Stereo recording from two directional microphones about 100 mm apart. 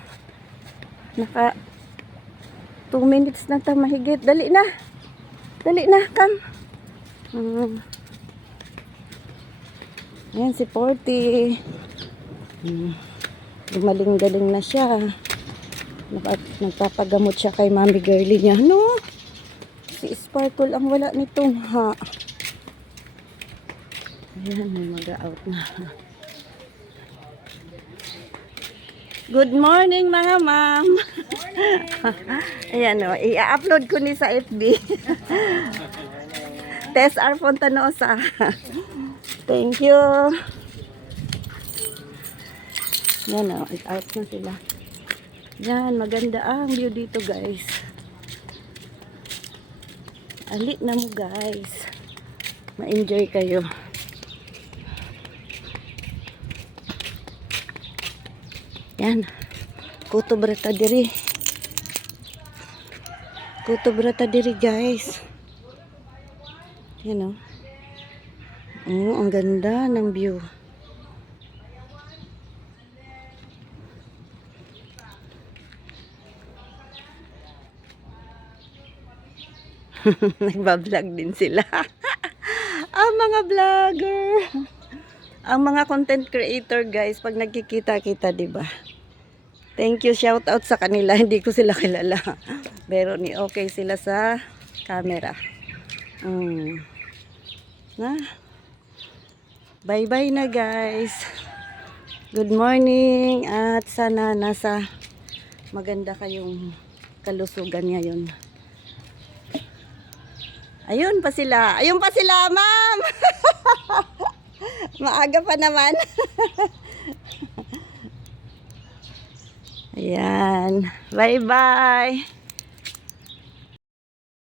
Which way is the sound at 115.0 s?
40° right (ahead or behind).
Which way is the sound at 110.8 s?
25° right (ahead or behind).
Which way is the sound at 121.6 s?
30° right (ahead or behind).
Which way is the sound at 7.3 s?
15° left (ahead or behind).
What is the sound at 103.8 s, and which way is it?
Speech, 25° left (ahead or behind).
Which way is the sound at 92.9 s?
Centre (ahead or behind).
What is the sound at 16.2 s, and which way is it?
Speech, 60° left (ahead or behind).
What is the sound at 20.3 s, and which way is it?
Speech, 35° left (ahead or behind).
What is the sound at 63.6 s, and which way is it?
Speech, 10° left (ahead or behind).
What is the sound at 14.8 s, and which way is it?
Speech, 50° left (ahead or behind).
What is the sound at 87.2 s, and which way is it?
Speech, 10° right (ahead or behind).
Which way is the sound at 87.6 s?
5° left (ahead or behind).